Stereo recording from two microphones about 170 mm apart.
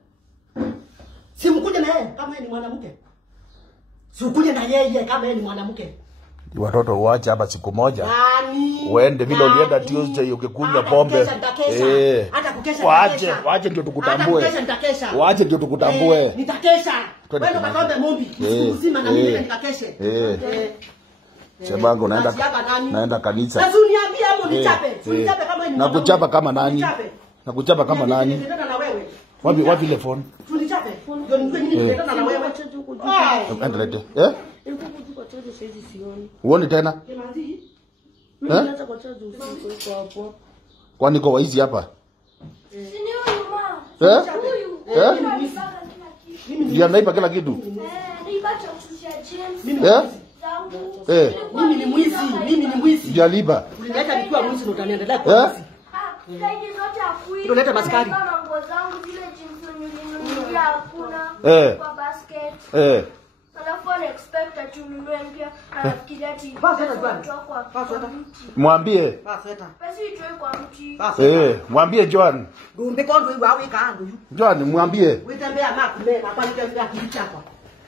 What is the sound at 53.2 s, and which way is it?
A woman's voice, 25° right (ahead or behind).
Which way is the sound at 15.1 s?
45° right (ahead or behind).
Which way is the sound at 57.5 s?
30° right (ahead or behind).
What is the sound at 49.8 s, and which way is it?
Speech, 25° right (ahead or behind).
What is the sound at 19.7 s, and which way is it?
Speech, 15° right (ahead or behind).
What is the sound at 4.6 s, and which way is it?
A man's voice, 45° right (ahead or behind).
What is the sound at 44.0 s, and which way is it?
A woman's voice, 30° right (ahead or behind).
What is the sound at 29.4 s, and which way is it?
A man's voice, 35° right (ahead or behind).